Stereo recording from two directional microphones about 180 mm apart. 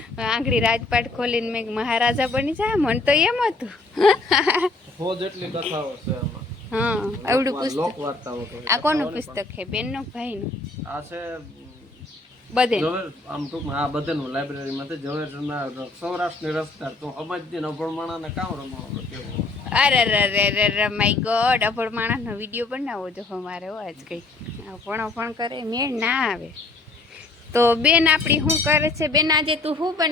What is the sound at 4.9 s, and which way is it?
A man's voice, 25° right (ahead or behind).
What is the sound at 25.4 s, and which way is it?
A woman's voice, 25° right (ahead or behind).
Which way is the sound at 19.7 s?
5° right (ahead or behind).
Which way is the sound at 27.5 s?
10° right (ahead or behind).